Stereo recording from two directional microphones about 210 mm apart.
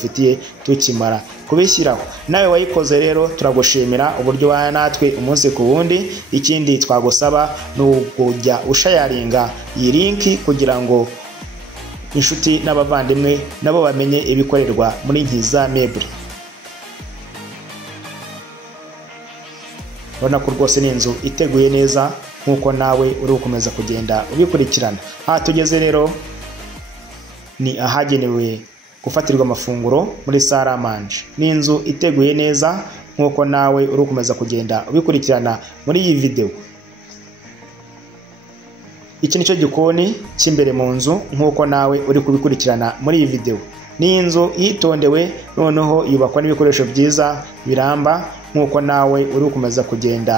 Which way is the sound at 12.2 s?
15° right (ahead or behind).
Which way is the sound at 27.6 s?
15° right (ahead or behind).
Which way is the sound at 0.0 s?
20° right (ahead or behind).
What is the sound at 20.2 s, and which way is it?
Speech, 15° right (ahead or behind).